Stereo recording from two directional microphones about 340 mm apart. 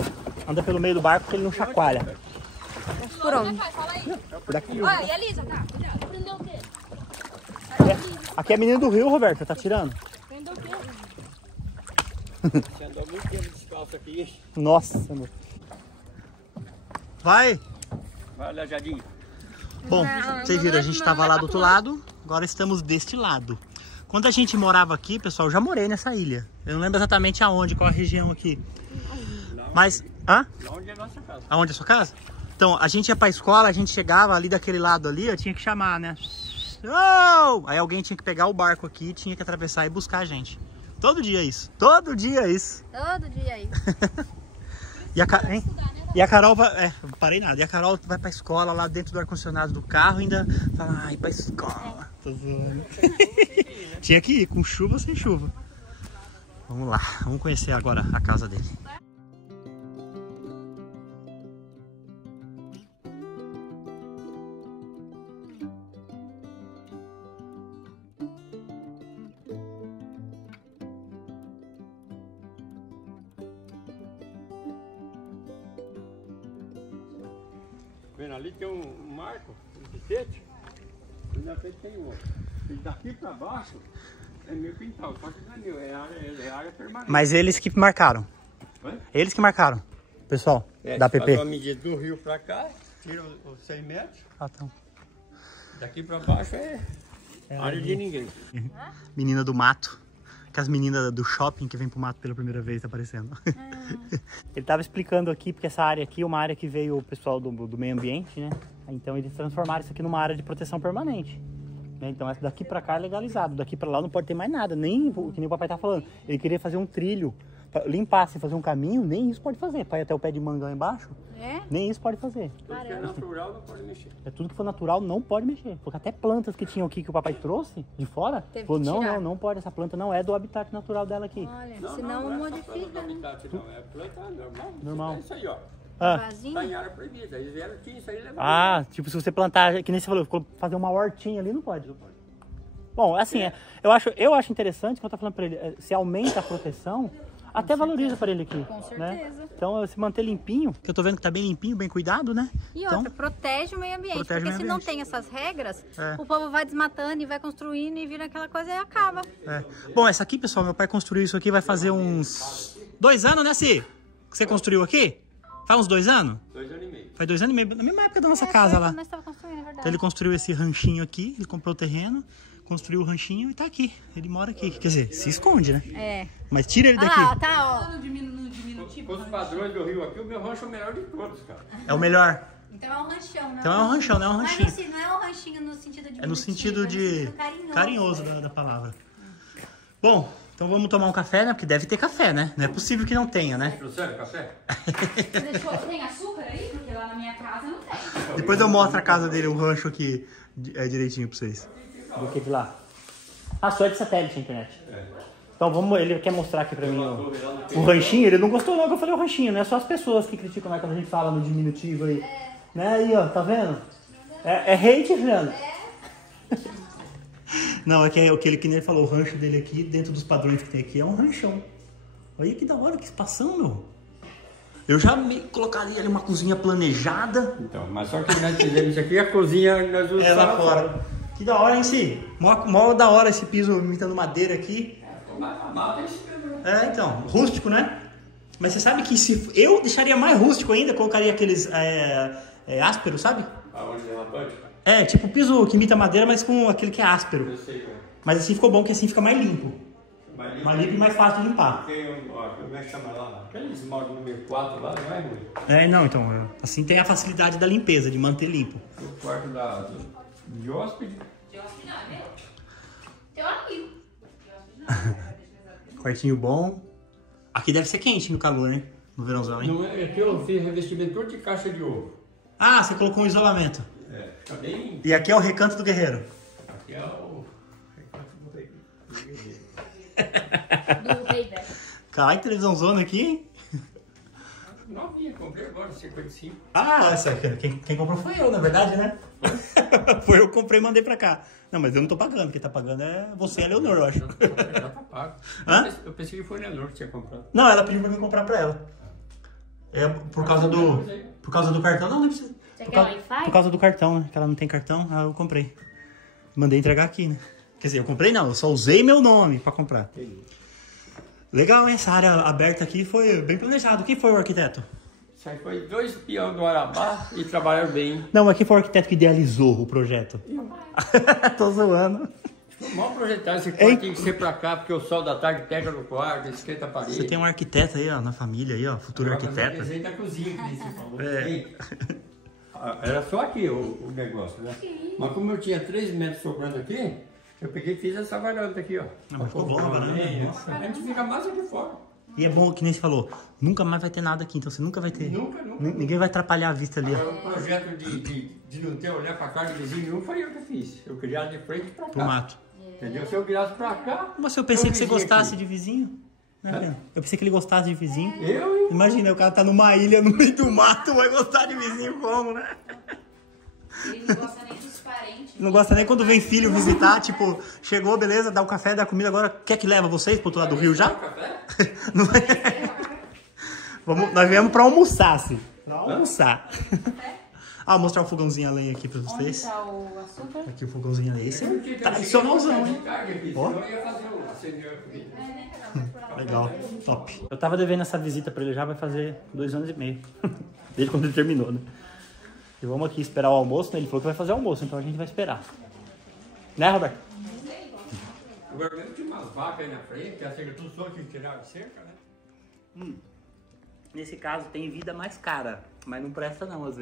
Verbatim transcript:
anda pelo meio do barco porque ele não chacoalha. Mas por onde? Por aqui. Olha, e a Lisa, tá? Prendeu o quê? É, aqui é a menina do rio, Roberto, tá tirando. Prendeu o quê? Você andou muito tempo descalço aqui. Nossa, meu. Vai! Vai, Lajadinho. Bom, vocês viram, a gente tava lá do outro lado, agora estamos deste lado. Quando a gente morava aqui, pessoal, eu já morei nessa ilha. Eu não lembro exatamente aonde, qual a região aqui. Mas, hã? Aonde é a nossa casa? Aonde é a sua casa? Então, a gente ia pra escola, a gente chegava ali daquele lado ali, eu tinha que chamar, né? Oh! Aí alguém tinha que pegar o barco aqui, tinha que atravessar e buscar a gente. Todo dia isso. Todo dia isso. Todo dia isso. E a, hein? E a Carol vai... É, não parei nada. E a Carol vai pra escola lá dentro do ar-condicionado do carro e ainda fala, ai, pra escola. Tô zoando. Tinha que ir, com chuva ou sem chuva. Vamos lá, vamos conhecer agora a casa dele. Vendo ali tem um marco, um picete, e na frente tem outro. E daqui pra baixo é meu quintal, só que não é meu, é área, é área permanente. Mas eles que marcaram? Oi? Eles que marcaram, pessoal, é, da A P P. A medida do rio pra cá, tira os cem metros. Ah, tá. Daqui pra baixo é, é área ali de ninguém. Menina do mato. Que as meninas do shopping que vem pro mato pela primeira vez tá aparecendo. Ah. Ele tava explicando aqui, porque essa área aqui é uma área que veio o pessoal do, do meio ambiente, né? Então eles transformaram isso aqui numa área de proteção permanente. Né? Então daqui pra cá é legalizado, daqui pra lá não pode ter mais nada, nem o que nem o papai tá falando. Ele queria fazer um trilho, limpar, se fazer um caminho, nem isso pode fazer. Pra ir até o pé de manga lá embaixo, é? Nem isso pode fazer. Tudo que é natural não pode mexer. É tudo que for natural não pode mexer. Porque até plantas que tinham aqui que o papai trouxe de fora, falou, não, não, não pode. Essa planta não é do habitat natural dela aqui. Olha, não, senão não, não modifica. É habitat, não. É planta normal. Normal. É isso aí, ó. Ah. Tá em área proibida. Eles vieram, tinha isso aí, levaram. Ah, tipo, se você plantar, que nem você falou, fazer uma hortinha ali, não pode. Não pode. Bom, assim, é. É, eu, acho, eu acho interessante, que eu tô falando pra ele, se aumenta a proteção, até valoriza para ele aqui. Com certeza. Né? Então, se manter limpinho, que eu tô vendo que tá bem limpinho, bem cuidado, né? E então, outra, protege o meio ambiente. Porque se ambiente. Não tem essas regras, é. O povo vai desmatando e vai construindo e vira aquela coisa e acaba. É. Bom, essa aqui, pessoal, meu pai construiu isso aqui, vai fazer uns dois anos, né, Si? Que você construiu aqui? Faz uns dois anos? Dois anos e meio. Faz dois anos e meio, na mesma época da nossa é, casa lá. Nós tava construindo, é verdade. Então ele construiu esse ranchinho aqui, ele comprou o terreno, construiu o ranchinho e tá aqui. Ele mora aqui. Quer dizer, se esconde, né? É. Mas tira ele daqui. Ah, tá, ó. Com os padrões do rio aqui, o meu rancho é o melhor de todos, cara. É o melhor. Então é um ranchão, né? Então é um ranchão, não é um ranchinho. Mas não é um ranchinho no sentido de É no sentido de no sentido carinhoso, carinhoso da, da palavra. Bom, então vamos tomar um café, né? Porque deve ter café, né? Não é possível que não tenha, né? Trouxeram café? Deixou, tem açúcar aí? Porque lá na minha casa não tem. Depois eu mostro a casa dele, o rancho aqui, é, direitinho pra vocês. Do que de lá? Ah, só é de satélite a internet. É. Então vamos, ele quer mostrar aqui pra mim o, o ranchinho. Ele não gostou não que eu falei o ranchinho, né? Só as pessoas que criticam, né, quando a gente fala no diminutivo aí. É. Né? Aí, ó, tá vendo? É, é hate, Fernando? É. Não, é que é o que ele, que ele falou, o rancho dele aqui, dentro dos padrões que tem aqui, é um ranchão. Olha que da hora, que espação, meu. Eu já me colocaria ali uma cozinha planejada. Então, mas só que nós fizemos isso aqui, a cozinha nós usamos. É lá fora. Que da hora, hein, si? Mó, mó da hora esse piso imitando madeira aqui. É, então, rústico, né? Mas você sabe que se eu deixaria mais rústico ainda, colocaria aqueles é, é, ásperos, sabe? Aonde derrapante? É, tipo piso que imita madeira, mas com aquele que é áspero. Eu sei, cara. Mas assim ficou bom, que assim fica mais limpo. Mais limpo, mais limpo e mais fácil de limpar. Porque, ó, como é que chama lá? Aquele esmalte número quatro lá não é ruim. É, não, então, assim tem a facilidade da limpeza, de manter limpo. O quarto da, de hóspede? De hóspede não, né? Teu amigo. De hóspede não. Quartinho bom. Aqui deve ser quente no calor, hein? No verãozão, hein? Não é, aqui eu fiz revestimento todo de caixa de ovo. Ah, você colocou um isolamento. É, fica bem... E aqui é o recanto do guerreiro. Aqui é o recanto do guerreiro. Do rei, velho. Caralho, televisãozona aqui, hein? Novinha, comprei agora, cinquenta e cinco. Ah, essa, quem, quem comprou foi eu, na verdade, né? Foi eu que comprei e mandei pra cá. Não, mas eu não tô pagando, quem tá pagando é você e a Leonor, eu acho. Já tá pago. Hã? Eu pensei que foi a Leonor que tinha comprado. Não, ela pediu pra mim comprar pra ela. É por causa do... Por causa do cartão, não, não precisa. Você por, quer causa, Wi-Fi? Por causa do cartão, né? Que ela não tem cartão, aí eu comprei. Mandei entregar aqui, né? Quer dizer, eu comprei não, eu só usei meu nome pra comprar. Legal, hein? Essa área aberta aqui foi bem planejado. Quem foi o arquiteto? Isso aí foi dois peões do Arabá e trabalharam bem. Não, mas quem foi o arquiteto que idealizou o projeto? Tô zoando. Tipo, mal projetado, esse quarto tem que ser pra cá, porque o sol da tarde pega no quarto, esquenta a parede. Você tem um arquiteto aí, ó, na família aí, ó, futuro arquiteto. Desenho da cozinha, que você falou. É. Era só aqui o, o negócio, né? Sim. Mas como eu tinha três metros sobrando aqui, eu peguei e fiz essa varanda aqui, ó. Não, mas ficou bom a varanda. A gente fica mais aqui fora. E é bom, que nem você falou, nunca mais vai ter nada aqui, então você nunca vai ter... Nunca, nunca. Ninguém vai atrapalhar a vista ali. Agora, o projeto de, de, de não ter olhar pra casa do vizinho não foi eu que fiz. Eu queria de frente pra cá. Pro mato. Entendeu? Se eu virasse pra cá... Mas eu pensei que você gostasse aqui de vizinho. Né? Eu pensei que ele gostasse de vizinho. Eu? Imagina, o cara tá numa ilha no meio do mato, vai gostar de vizinho como, né? Ele não gosta nem dos parentes. Não gosta nem quando vem filho visitar, tipo, chegou, beleza, dá o café, dá a comida, agora quer que leva vocês pro outro lado do rio já? Não é? Vamos, nós viemos pra almoçar, assim. Pra almoçar. Ah, vou mostrar o fogãozinho a lenha aqui pra vocês. Onde tá o açúcar? Aqui o fogãozinho a lenha. Esse é tradicionalzão, hein? Ó. Legal, top. Eu tava devendo essa visita pra ele já, vai fazer dois anos e meio. Desde quando ele terminou, né? E vamos aqui esperar o almoço, né? Ele falou que vai fazer almoço, então a gente vai esperar. Né, Roberto? Agora mesmo tinha umas vacas aí na frente, que a cerca tudo só que tiraram de cerca, né? Hum. Nesse caso tem vida mais cara, mas não presta não, às vezes.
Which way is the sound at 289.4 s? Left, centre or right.
Left.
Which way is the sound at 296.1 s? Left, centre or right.
Centre.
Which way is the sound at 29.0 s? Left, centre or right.
Centre.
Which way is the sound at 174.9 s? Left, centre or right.
Left.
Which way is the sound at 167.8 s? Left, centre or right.
Left.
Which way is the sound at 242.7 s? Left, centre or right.
Centre.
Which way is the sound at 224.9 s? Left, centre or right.
Centre.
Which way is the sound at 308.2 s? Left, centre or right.
Centre.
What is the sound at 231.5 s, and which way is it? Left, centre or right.
A man's voice, centre.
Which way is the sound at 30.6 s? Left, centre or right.
Centre.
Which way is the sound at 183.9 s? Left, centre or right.
Centre.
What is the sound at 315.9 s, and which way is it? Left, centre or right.
A man's voice, centre.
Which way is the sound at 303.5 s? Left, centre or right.
Left.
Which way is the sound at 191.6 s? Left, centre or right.
Centre.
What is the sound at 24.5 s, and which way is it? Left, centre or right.
Speech, centre.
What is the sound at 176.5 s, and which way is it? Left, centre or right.
Speech, left.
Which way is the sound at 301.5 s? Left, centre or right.
Left.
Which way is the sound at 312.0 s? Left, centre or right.
Left.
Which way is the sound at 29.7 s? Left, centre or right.
Centre.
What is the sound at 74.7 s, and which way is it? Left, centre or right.
Music, centre.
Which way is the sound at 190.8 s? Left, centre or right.
Centre.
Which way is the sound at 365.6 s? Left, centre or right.
Centre.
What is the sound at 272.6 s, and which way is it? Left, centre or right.
Speech, left.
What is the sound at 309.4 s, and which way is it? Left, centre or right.
A man's voice, left.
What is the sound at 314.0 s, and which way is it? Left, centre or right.
A woman's voice, centre.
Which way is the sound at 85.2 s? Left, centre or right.
Centre.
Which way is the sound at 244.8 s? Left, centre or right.
Centre.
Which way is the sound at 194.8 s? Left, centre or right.
Centre.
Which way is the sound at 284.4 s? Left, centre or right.
Centre.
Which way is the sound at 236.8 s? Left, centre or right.
Centre.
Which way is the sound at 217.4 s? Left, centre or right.
Left.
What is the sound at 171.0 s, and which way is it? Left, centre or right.
Speech, left.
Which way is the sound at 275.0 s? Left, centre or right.
Centre.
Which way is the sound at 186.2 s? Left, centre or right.
Centre.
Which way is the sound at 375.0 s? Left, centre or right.
Centre.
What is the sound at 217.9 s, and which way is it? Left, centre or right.
A man's voice, centre.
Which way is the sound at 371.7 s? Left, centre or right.
Centre.